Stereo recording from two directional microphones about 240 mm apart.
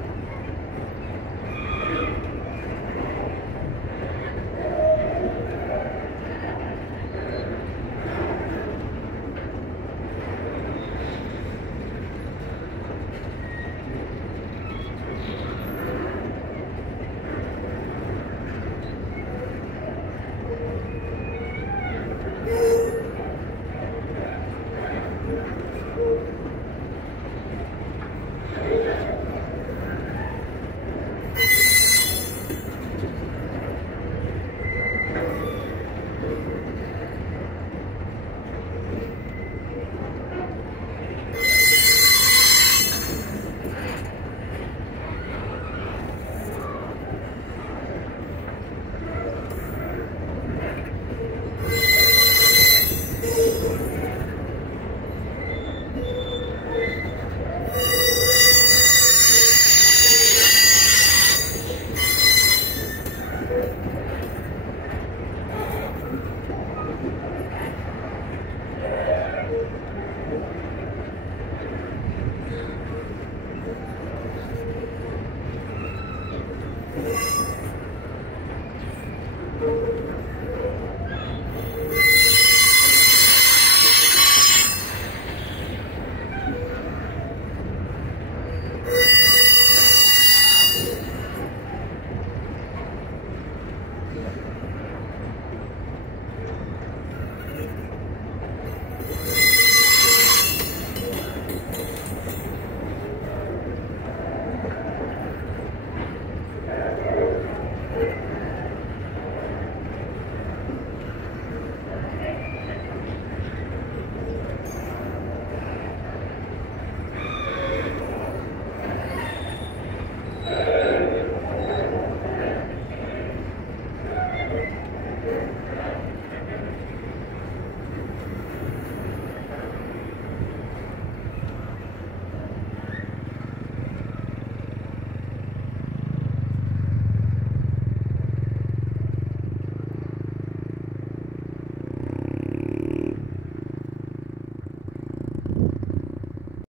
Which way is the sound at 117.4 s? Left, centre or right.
Left.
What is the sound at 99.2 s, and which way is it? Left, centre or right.
Train wheels squealing, left.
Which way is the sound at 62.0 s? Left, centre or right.
Left.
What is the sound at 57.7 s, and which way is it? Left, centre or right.
Train wheels squealing, left.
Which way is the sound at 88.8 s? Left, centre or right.
Left.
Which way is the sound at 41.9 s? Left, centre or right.
Left.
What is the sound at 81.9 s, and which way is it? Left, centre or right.
Train wheels squealing, left.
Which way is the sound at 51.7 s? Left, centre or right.
Left.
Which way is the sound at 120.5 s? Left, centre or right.
Left.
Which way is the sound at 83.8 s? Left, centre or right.
Left.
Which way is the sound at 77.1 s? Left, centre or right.
Left.